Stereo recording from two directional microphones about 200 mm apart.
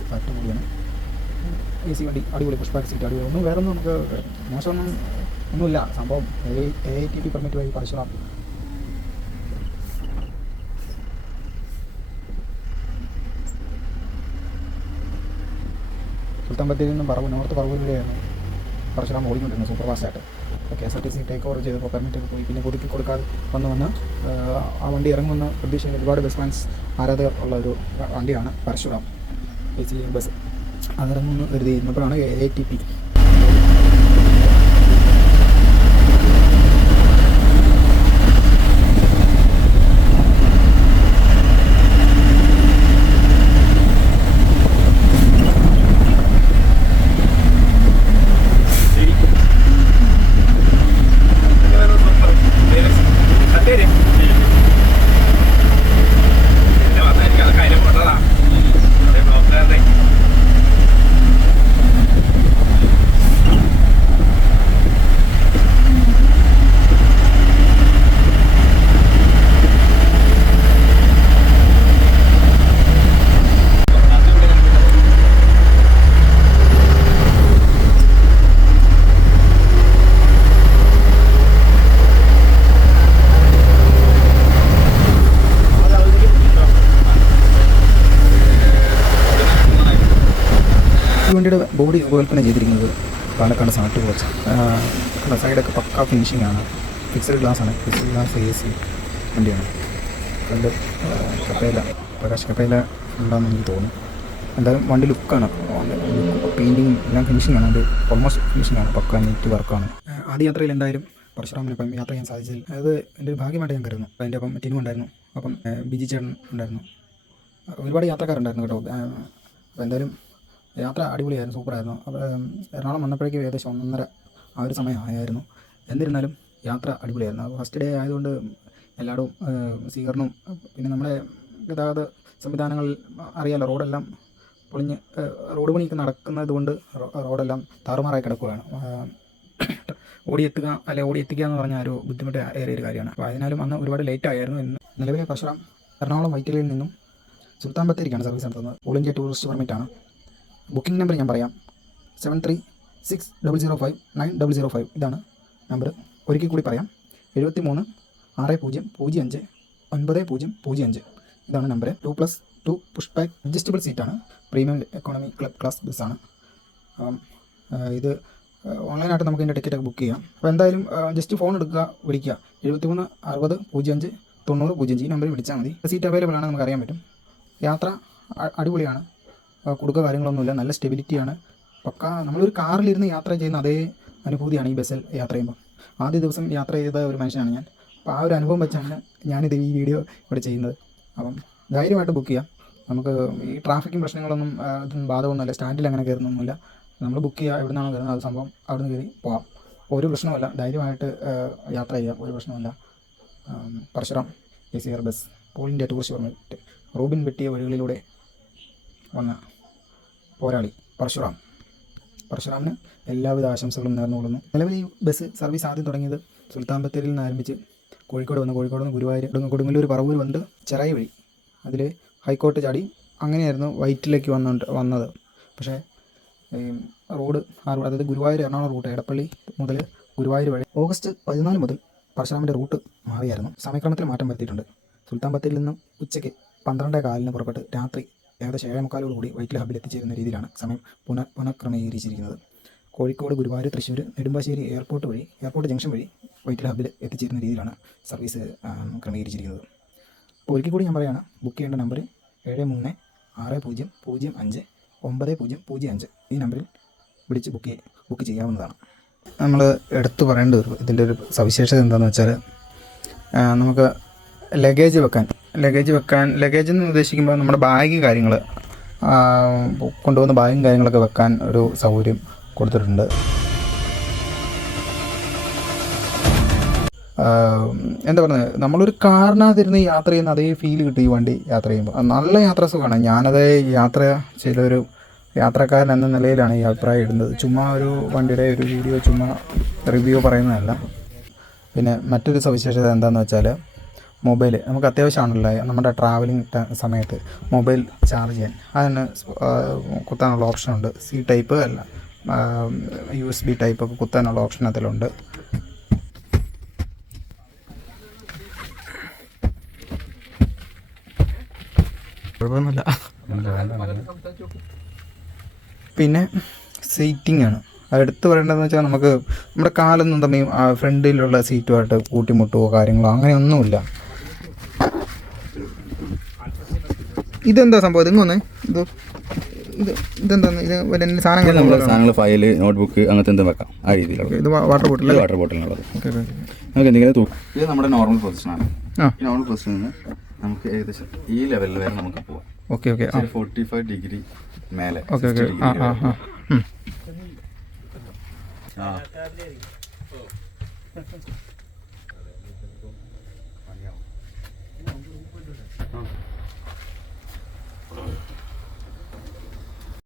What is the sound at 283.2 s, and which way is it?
Speech, 25° right (ahead or behind).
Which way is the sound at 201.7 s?
Centre (ahead or behind).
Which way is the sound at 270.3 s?
15° right (ahead or behind).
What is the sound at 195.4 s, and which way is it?
Speech, centre (ahead or behind).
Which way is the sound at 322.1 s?
15° right (ahead or behind).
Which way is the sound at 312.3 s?
Centre (ahead or behind).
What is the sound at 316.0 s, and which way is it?
Speech, 5° right (ahead or behind).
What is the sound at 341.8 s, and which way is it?
A man's voice, 10° right (ahead or behind).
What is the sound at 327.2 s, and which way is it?
Speech, 15° right (ahead or behind).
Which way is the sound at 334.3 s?
15° right (ahead or behind).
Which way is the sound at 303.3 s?
Centre (ahead or behind).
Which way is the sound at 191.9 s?
15° right (ahead or behind).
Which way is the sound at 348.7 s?
50° right (ahead or behind).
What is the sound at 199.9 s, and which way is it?
Speech, 15° right (ahead or behind).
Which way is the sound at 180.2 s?
5° right (ahead or behind).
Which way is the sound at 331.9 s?
50° right (ahead or behind).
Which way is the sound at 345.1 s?
Centre (ahead or behind).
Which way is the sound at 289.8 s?
15° right (ahead or behind).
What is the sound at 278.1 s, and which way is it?
Speech, centre (ahead or behind).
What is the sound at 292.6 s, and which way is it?
Speech, 15° right (ahead or behind).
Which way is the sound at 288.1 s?
10° right (ahead or behind).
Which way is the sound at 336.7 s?
35° right (ahead or behind).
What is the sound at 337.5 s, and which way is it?
A man's voice, 10° right (ahead or behind).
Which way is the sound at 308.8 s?
10° right (ahead or behind).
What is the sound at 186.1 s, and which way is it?
Speech, 10° right (ahead or behind).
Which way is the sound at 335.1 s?
45° right (ahead or behind).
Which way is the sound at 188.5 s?
5° right (ahead or behind).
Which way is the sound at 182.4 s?
5° right (ahead or behind).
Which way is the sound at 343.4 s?
25° right (ahead or behind).